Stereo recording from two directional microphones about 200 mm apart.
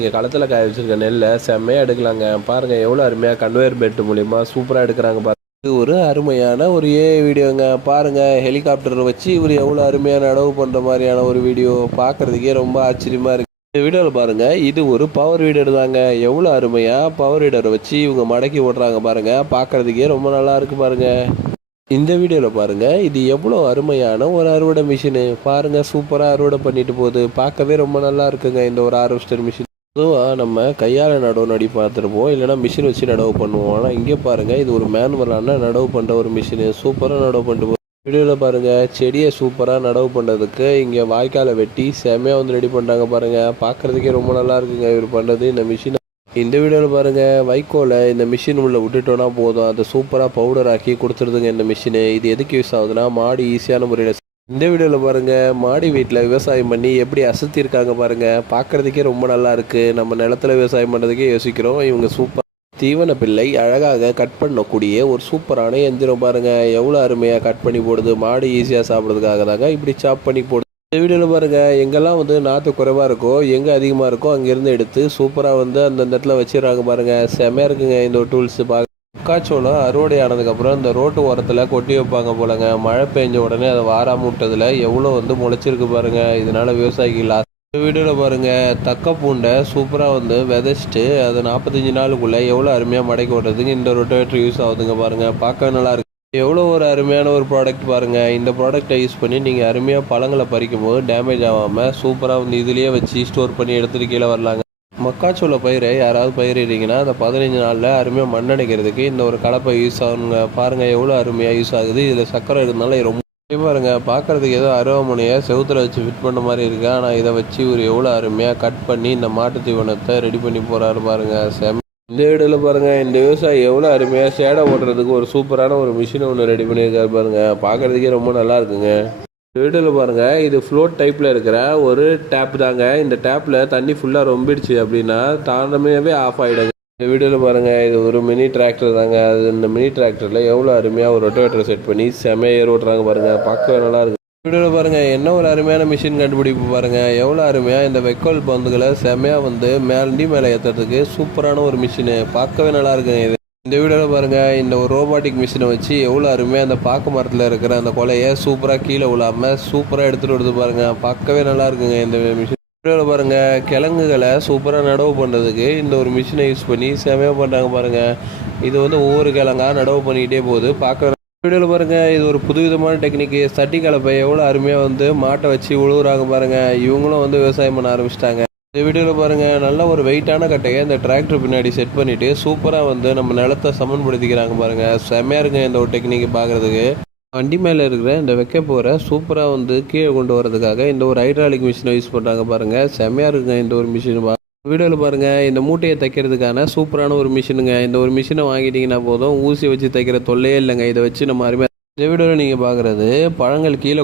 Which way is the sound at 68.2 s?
40° right (ahead or behind).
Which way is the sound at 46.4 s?
45° right (ahead or behind).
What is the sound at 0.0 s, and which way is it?
Speech, 40° right (ahead or behind).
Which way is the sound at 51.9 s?
40° right (ahead or behind).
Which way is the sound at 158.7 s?
40° right (ahead or behind).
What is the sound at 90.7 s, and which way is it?
Speech, 35° right (ahead or behind).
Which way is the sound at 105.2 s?
40° right (ahead or behind).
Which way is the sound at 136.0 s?
35° right (ahead or behind).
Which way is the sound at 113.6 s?
35° right (ahead or behind).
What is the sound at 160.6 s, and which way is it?
Speech, 40° right (ahead or behind).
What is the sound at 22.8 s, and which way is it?
Speech, 40° right (ahead or behind).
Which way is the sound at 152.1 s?
40° right (ahead or behind).